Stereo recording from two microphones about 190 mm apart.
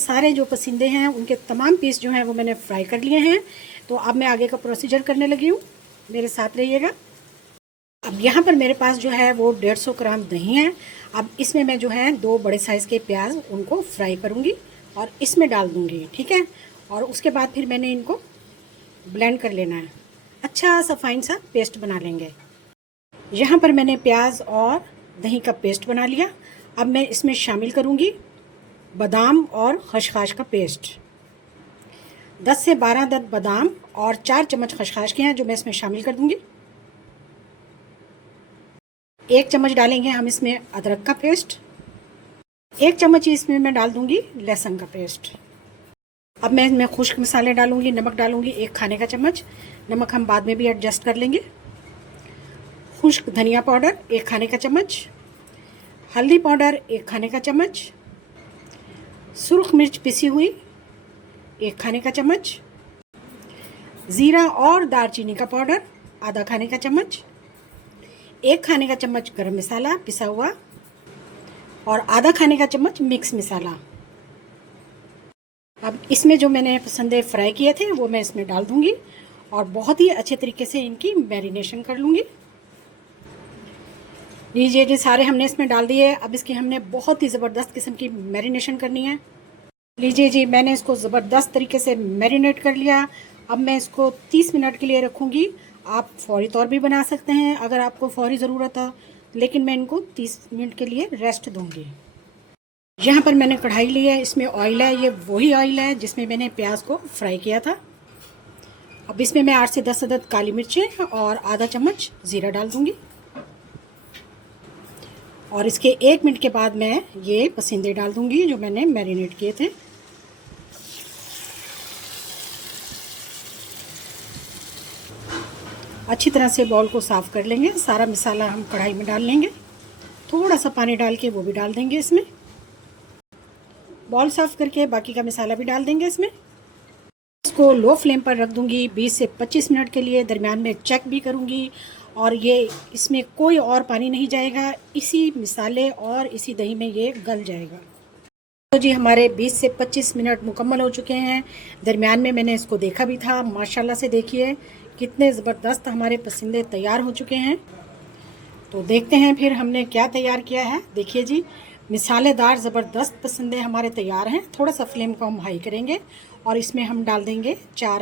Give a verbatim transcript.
सारे जो पसंदे हैं उनके तमाम पीस जो हैं वो मैंने फ्राई कर लिए हैं। तो अब मैं आगे का प्रोसीजर करने लगी हूँ, मेरे साथ रहिएगा। अब यहाँ पर मेरे पास जो है वो डेढ़ सौ ग्राम दही है। अब इसमें मैं जो है दो बड़े साइज़ के प्याज उनको फ्राई करूँगी और इसमें डाल दूँगी, ठीक है। और उसके बाद फिर मैंने इनको ब्लेंड कर लेना है, अच्छा सा फाइन सा पेस्ट बना लेंगे। यहाँ पर मैंने प्याज और दही का पेस्ट बना लिया। अब मैं इसमें शामिल करूँगी बादाम और खसखस का पेस्ट। दस से बारह दर बादाम और चार चम्मच खसखस के हैं जो मैं इसमें शामिल कर दूँगी। एक चम्मच डालेंगे हम इसमें अदरक का पेस्ट। एक चम्मच इसमें मैं डाल दूँगी लहसुन का पेस्ट। अब मैं इसमें खुश्क मसाले डालूँगी, नमक डालूँगी एक खाने का चम्मच, नमक हम बाद में भी एडजस्ट कर लेंगे। खुश्क धनिया पाउडर एक खाने का चम्मच, हल्दी पाउडर एक खाने का चम्मच, सुर्ख मिर्च पिसी हुई एक खाने का चम्मच, ज़ीरा और दालचीनी का पाउडर आधा खाने का चम्मच, एक खाने का चम्मच गरम मसाला पिसा हुआ और आधा खाने का चम्मच मिक्स मसाला। अब इसमें जो मैंने पसंदे फ्राई किए थे वो मैं इसमें डाल दूंगी और बहुत ही अच्छे तरीके से इनकी मैरिनेशन कर लूँगी। लीजिए जी, सारे हमने इसमें डाल दिए। अब इसकी हमने बहुत ही ज़बरदस्त किस्म की मैरिनेशन करनी है। लीजिए जी, मैंने इसको ज़बरदस्त तरीके से मैरिनेट कर लिया। अब मैं इसको तीस मिनट के लिए रखूँगी। आप फौरी तौर भी बना सकते हैं अगर आपको फौरी ज़रूरत है, लेकिन मैं इनको तीस मिनट के लिए रेस्ट दूँगी। यहाँ पर मैंने कढ़ाई ली है, इसमें ऑयल है, ये वही ऑयल है जिसमें मैंने प्याज को फ्राई किया था। अब इसमें मैं आठ से दस अदद काली मिर्चें और आधा चम्मच ज़ीरा डाल दूँगी और इसके एक मिनट के बाद मैं ये पसंदे डाल दूँगी जो मैंने मैरिनेट किए थे। अच्छी तरह से बॉल को साफ़ कर लेंगे। सारा मसाला हम कढ़ाई में डाल लेंगे, थोड़ा सा पानी डाल के वो भी डाल देंगे इसमें। बॉल साफ़ करके बाकी का मसाला भी डाल देंगे इसमें। इसको लो फ्लेम पर रख दूंगी बीस से पच्चीस मिनट के लिए। दरमियान में चेक भी करूंगी और ये इसमें कोई और पानी नहीं जाएगा, इसी मसाले और इसी दही में ये गल जाएगा। तो जी हमारे बीस से पच्चीस मिनट मुकम्मल हो चुके हैं। दरमियान में मैंने इसको देखा भी था। माशाल्लाह से देखिए कितने ज़बरदस्त हमारे पसंदे तैयार हो चुके हैं। तो देखते हैं फिर हमने क्या तैयार किया है। देखिए जी, मिसालेदार ज़बरदस्त पसंदे हमारे तैयार हैं। थोड़ा सा फ्लेम को हम हाई करेंगे और इसमें हम डाल देंगे चार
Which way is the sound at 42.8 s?
40° right (ahead or behind).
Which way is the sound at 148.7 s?
40° right (ahead or behind).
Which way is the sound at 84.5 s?
40° right (ahead or behind).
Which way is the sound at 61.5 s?
45° right (ahead or behind).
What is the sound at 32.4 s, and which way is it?
Speech, 40° right (ahead or behind).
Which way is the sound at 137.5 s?
40° right (ahead or behind).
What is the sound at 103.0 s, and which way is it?
Speech, 45° right (ahead or behind).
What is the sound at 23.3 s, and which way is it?
Speech, 40° right (ahead or behind).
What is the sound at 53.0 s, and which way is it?
Speech, 35° right (ahead or behind).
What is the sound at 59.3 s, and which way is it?
Speech, 35° right (ahead or behind).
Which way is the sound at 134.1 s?
40° right (ahead or behind).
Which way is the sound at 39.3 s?
40° right (ahead or behind).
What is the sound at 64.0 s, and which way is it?
Speech, 40° right (ahead or behind).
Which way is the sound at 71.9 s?
40° right (ahead or behind).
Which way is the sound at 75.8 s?
45° right (ahead or behind).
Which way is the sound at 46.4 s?
40° right (ahead or behind).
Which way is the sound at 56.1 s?
40° right (ahead or behind).